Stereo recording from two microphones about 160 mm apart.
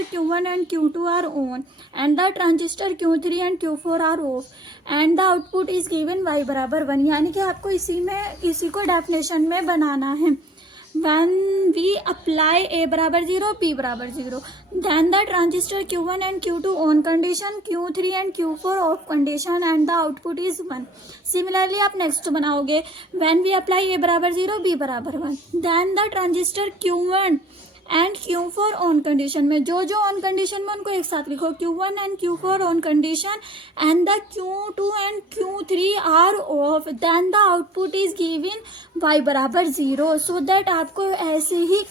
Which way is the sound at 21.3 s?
20° right (ahead or behind).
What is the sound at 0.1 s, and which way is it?
A woman's voice, 30° right (ahead or behind).